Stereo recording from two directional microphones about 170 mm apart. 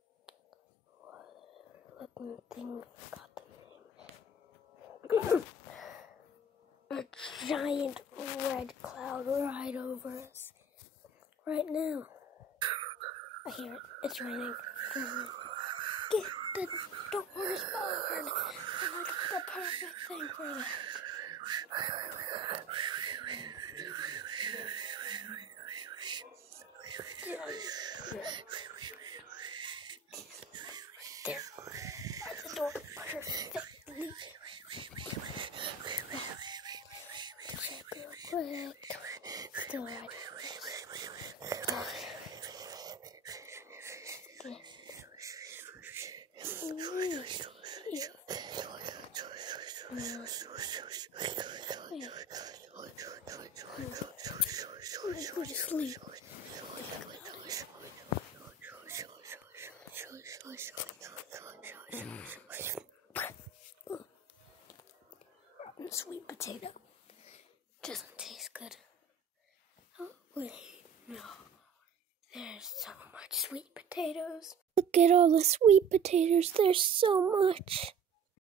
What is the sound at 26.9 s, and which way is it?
Music, 25° right (ahead or behind).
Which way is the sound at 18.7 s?
30° right (ahead or behind).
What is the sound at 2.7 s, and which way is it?
Speech, 15° right (ahead or behind).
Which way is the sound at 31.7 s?
20° right (ahead or behind).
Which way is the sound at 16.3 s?
25° right (ahead or behind).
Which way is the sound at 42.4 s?
20° right (ahead or behind).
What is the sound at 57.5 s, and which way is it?
Whispering, 20° right (ahead or behind).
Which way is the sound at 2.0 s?
5° right (ahead or behind).